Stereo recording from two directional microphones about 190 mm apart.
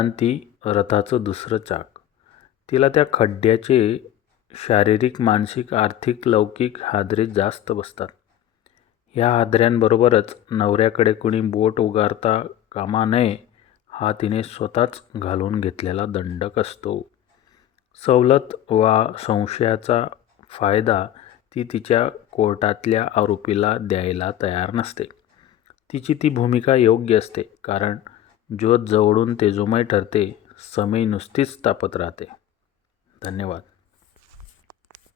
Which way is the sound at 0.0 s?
30° left (ahead or behind).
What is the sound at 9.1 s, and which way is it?
Speech, 35° left (ahead or behind).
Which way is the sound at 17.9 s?
30° left (ahead or behind).